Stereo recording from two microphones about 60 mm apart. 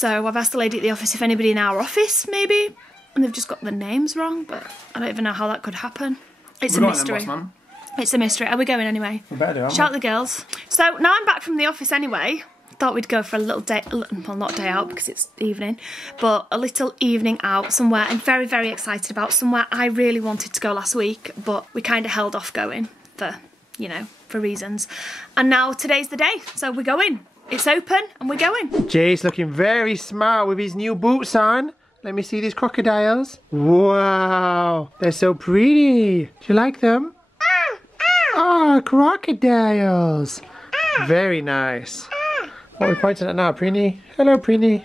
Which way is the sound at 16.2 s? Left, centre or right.
Centre.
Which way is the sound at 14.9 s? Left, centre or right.
Right.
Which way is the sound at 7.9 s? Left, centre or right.
Centre.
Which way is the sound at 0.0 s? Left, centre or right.
Centre.